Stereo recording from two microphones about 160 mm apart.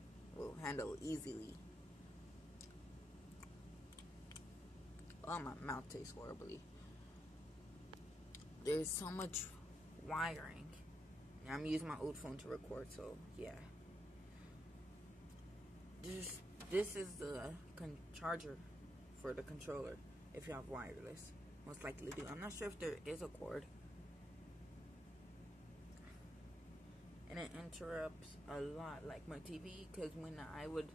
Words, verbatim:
will handle easily. Oh, my mouth tastes horribly. There's so much wiring. I'm using my old phone to record, so yeah. This, this is the con charger for the controller if you have wireless. Most likely do. I'm not sure if there is a cord. And it interrupts a lot, like my T V, because when I would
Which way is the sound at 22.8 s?
Centre (ahead or behind).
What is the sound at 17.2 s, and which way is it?
Speech, centre (ahead or behind).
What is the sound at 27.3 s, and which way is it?
Speech, centre (ahead or behind).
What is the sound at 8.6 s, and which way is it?
Speech, 15° left (ahead or behind).